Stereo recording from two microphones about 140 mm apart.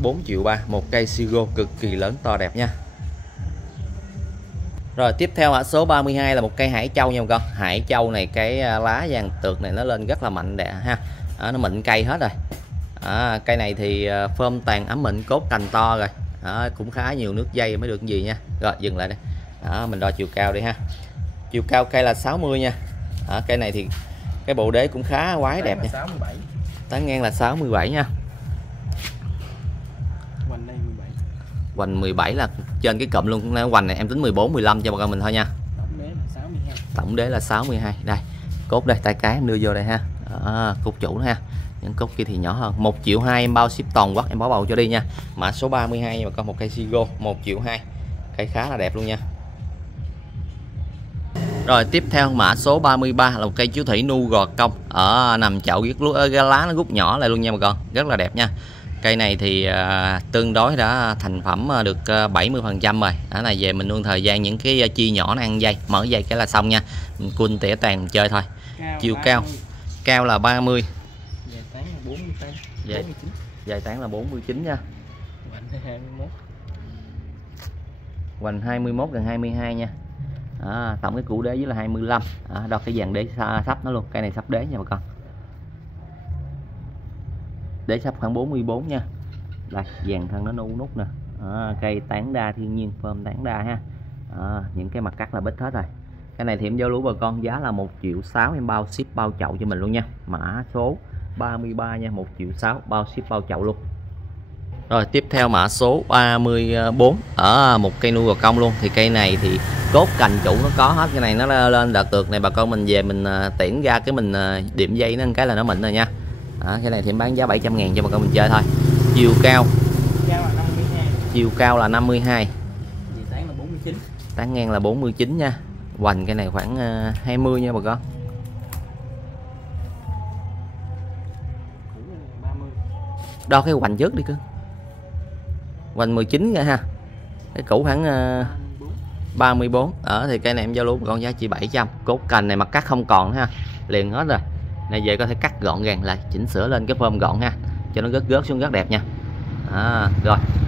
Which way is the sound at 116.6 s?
25° right (ahead or behind).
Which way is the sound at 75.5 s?
45° left (ahead or behind).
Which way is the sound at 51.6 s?
5° left (ahead or behind).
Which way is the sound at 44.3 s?
15° right (ahead or behind).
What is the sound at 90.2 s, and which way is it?
Speech, 15° right (ahead or behind).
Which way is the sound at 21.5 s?
5° left (ahead or behind).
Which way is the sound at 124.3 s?
5° right (ahead or behind).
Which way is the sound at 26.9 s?
Centre (ahead or behind).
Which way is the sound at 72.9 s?
10° right (ahead or behind).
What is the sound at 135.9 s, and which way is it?
Speech, 10° right (ahead or behind).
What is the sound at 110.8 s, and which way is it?
Speech, 10° left (ahead or behind).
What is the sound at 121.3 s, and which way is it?
Speech, 10° right (ahead or behind).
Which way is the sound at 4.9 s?
Centre (ahead or behind).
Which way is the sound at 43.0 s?
5° left (ahead or behind).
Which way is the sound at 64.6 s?
Centre (ahead or behind).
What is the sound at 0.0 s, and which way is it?
Speech, 10° left (ahead or behind).